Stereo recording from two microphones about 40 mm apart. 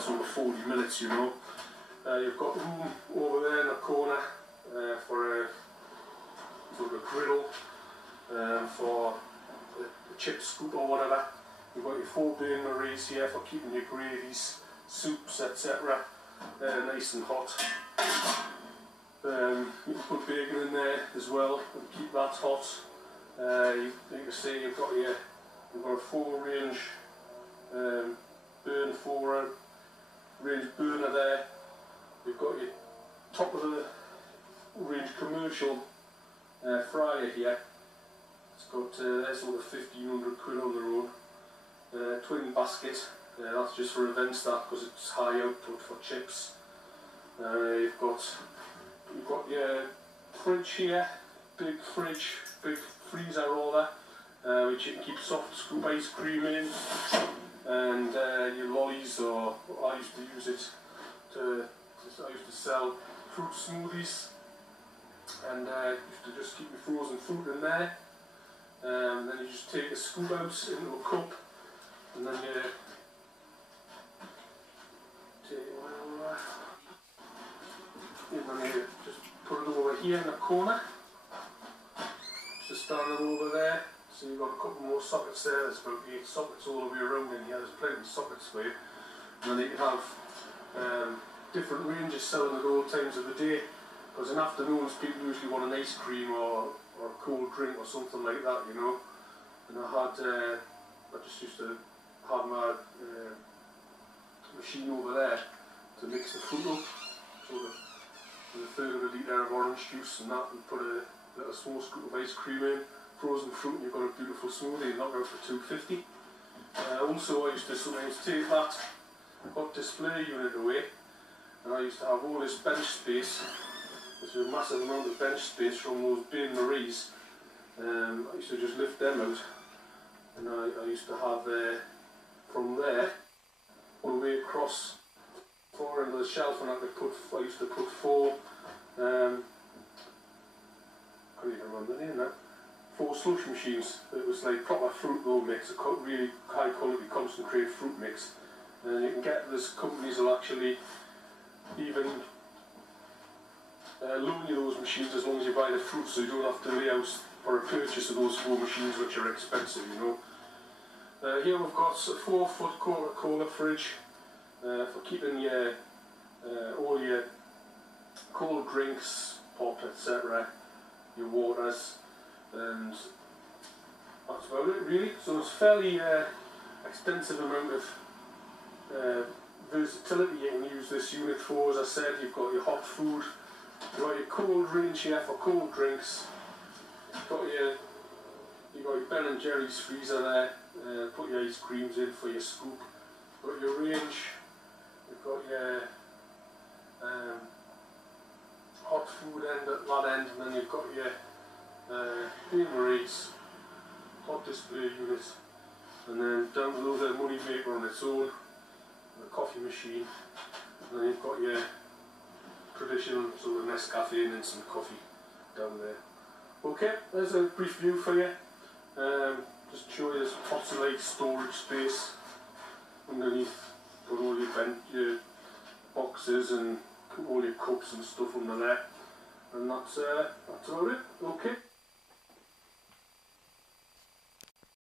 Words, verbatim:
sort of forty minutes, you know. Uh, you've got room over there in the corner uh, for a sort of griddle um, for the, the chip scoop or whatever. You've got your four bain maries here for keeping your gravies, soups, et cetera uh, nice and hot. Um, you can put bacon in there as well and keep that hot. Uh, you, you can see you've got your you've got a four range um, burn four range burner there. You've got your top of the range commercial uh, fryer here. It's got uh, there's sort of fifteen hundred quid on their own. Uh, twin basket. Uh, that's just for events, that, because it's high output for chips. Uh, you've got you've got your fridge here, big fridge, big freezer roller, uh, which you can keep soft scoop ice cream in, and uh, your lollies, or I used to use it to, I used to sell fruit smoothies, and uh, used to just keep your frozen fruit in there. Um, then you just take a scoop out into a cup, and then you take one over, and then you just put it over here in the corner. Just stand it over there. So you've got a couple more sockets there. There's about eight sockets all the way around in here. There's plenty of sockets for you. And then you can have um, different ranges selling at all times of the day. Because in afternoons people usually want an ice cream or, or a cold drink or something like that, you know. And I had, uh, I just used to have my uh, machine over there to mix the fruit up. Sort of with a third of a litre of orange juice and that, and put a little small scoop of ice cream in, frozen fruit, and you've got a beautiful smoothie and knock out for two fifty. Uh, also, I used to sometimes take that hot display unit away, and I used to have all this bench space. There's a massive amount of bench space from those bain maries. Um, I used to just lift them out, and I, I used to have uh, from there all the way across far into the shelf, and I could put. I used to put four. Um, I can't even remember the name now. Four slush machines. It was like proper fruit roll mix, a really high quality concentrated fruit mix. And you can get this companies will actually even uh, loan you those machines as long as you buy the fruit, so you don't have to lay out for a purchase of those four machines, which are expensive, you know. Uh, here we've got a four foot Coca-Cola fridge uh, for keeping your uh, all your cold drinks, pop, et cetera, your waters, and that's about it really. So it's a fairly uh, extensive amount of uh, versatility you can use this unit for. As I said, you've got your hot food, you've got your cold range here for cold drinks, you've got your, you've got your Ben and Jerry's freezer there, uh, put your ice creams in for your scoop, you've got your range, you've got your um, hot food end at that end, and then you've got your uh, bain maries, hot display unit, and then down below the money maker on its own, the coffee machine, and then you've got your traditional sort of Nescafe and instant coffee down there. Okay, there's a brief view for you. Um, just show you this pots like storage space underneath. Put all your, bench, your boxes and all your cups and stuff under there, and that's uh, that's about it. Okay.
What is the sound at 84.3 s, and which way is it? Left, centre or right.
Speech, centre.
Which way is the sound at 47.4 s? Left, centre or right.
Centre.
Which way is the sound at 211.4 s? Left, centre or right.
Centre.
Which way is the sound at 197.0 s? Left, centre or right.
Centre.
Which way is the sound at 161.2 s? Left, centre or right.
Centre.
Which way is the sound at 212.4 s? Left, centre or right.
Centre.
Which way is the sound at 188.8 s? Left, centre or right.
Centre.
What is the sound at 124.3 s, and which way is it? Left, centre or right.
Speech, centre.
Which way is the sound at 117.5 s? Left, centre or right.
Centre.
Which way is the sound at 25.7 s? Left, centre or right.
Centre.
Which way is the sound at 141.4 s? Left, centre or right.
Centre.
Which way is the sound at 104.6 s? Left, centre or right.
Centre.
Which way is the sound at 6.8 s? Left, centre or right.
Centre.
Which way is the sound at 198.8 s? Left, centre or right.
Centre.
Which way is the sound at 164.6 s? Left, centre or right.
Centre.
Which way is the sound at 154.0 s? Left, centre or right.
Centre.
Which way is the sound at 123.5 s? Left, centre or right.
Centre.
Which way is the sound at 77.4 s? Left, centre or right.
Centre.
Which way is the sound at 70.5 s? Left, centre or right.
Centre.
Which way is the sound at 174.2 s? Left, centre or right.
Centre.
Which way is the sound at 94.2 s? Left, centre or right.
Centre.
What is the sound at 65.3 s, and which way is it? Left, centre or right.
Speech, centre.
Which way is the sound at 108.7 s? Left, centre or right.
Centre.